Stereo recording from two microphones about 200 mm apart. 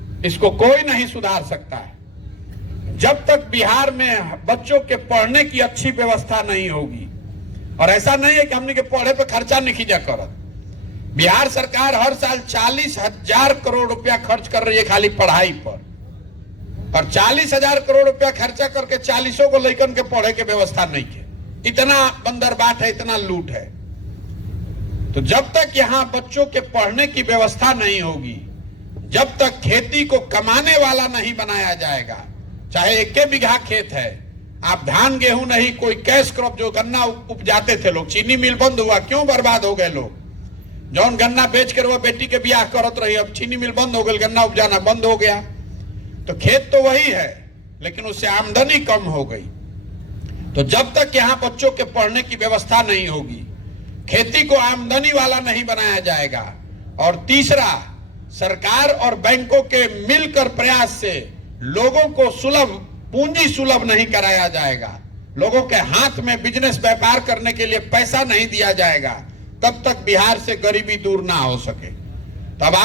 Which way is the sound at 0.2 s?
35° right (ahead or behind).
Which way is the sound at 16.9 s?
35° right (ahead or behind).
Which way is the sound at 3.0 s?
35° right (ahead or behind).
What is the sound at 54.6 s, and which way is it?
A man's voice, 35° right (ahead or behind).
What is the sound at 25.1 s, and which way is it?
A man's voice, 35° right (ahead or behind).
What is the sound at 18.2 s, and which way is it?
A man's voice, 35° right (ahead or behind).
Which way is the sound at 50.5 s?
35° right (ahead or behind).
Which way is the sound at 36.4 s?
35° right (ahead or behind).